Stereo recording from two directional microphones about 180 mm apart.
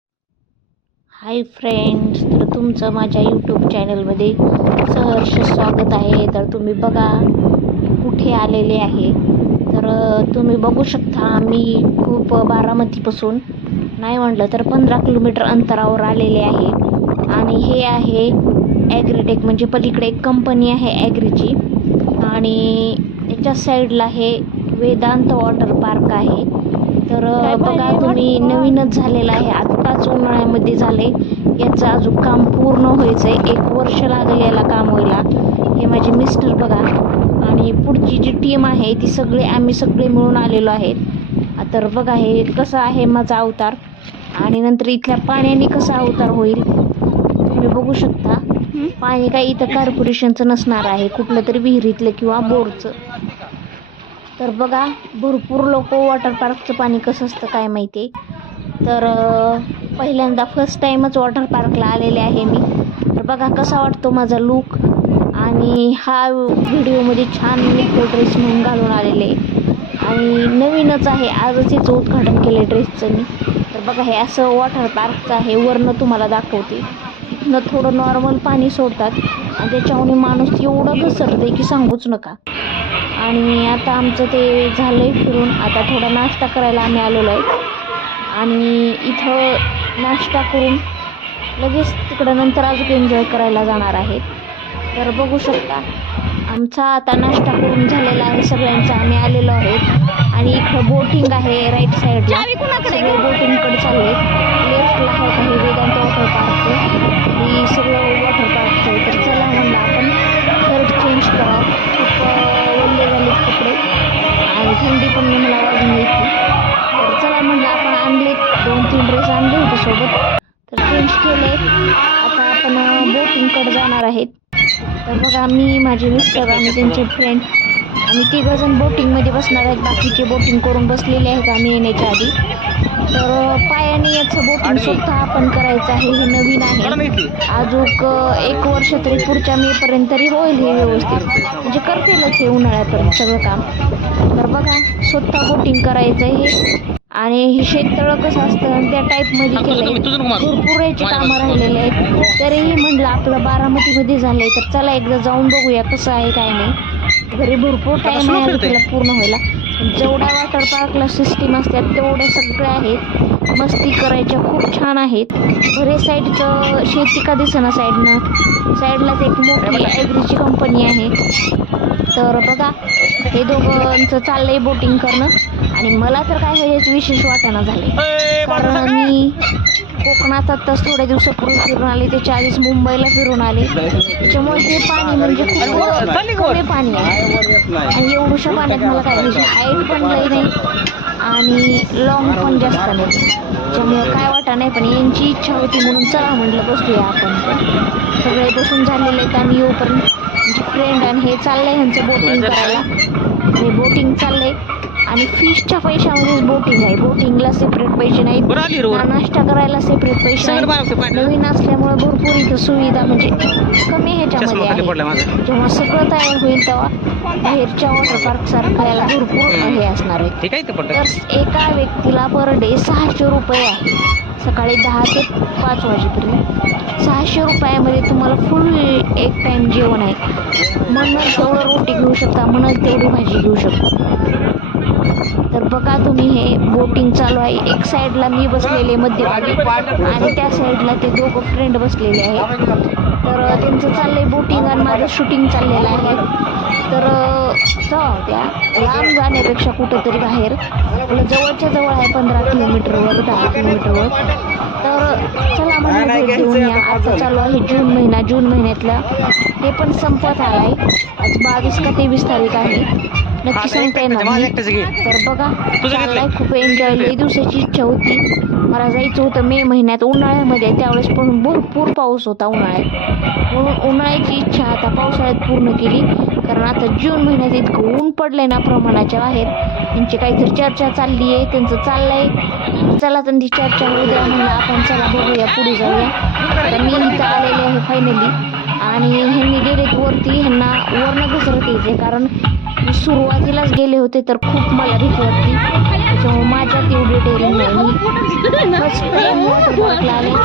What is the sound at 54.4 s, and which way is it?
Speech, 35° right (ahead or behind).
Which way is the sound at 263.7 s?
20° left (ahead or behind).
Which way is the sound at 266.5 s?
50° right (ahead or behind).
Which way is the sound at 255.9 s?
55° left (ahead or behind).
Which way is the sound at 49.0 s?
40° right (ahead or behind).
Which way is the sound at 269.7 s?
60° right (ahead or behind).